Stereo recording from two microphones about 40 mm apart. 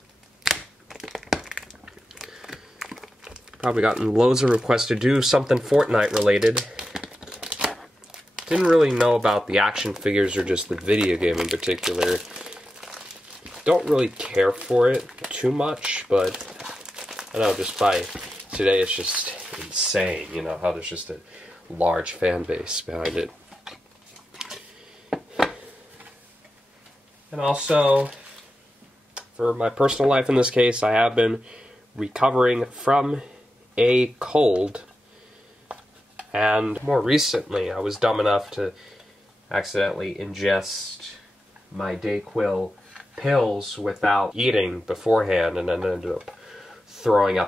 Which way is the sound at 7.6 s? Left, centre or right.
Right.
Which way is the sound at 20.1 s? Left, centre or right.
Right.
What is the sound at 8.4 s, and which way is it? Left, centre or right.
Speech, centre.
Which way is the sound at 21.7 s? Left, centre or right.
Right.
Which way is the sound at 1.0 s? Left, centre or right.
Centre.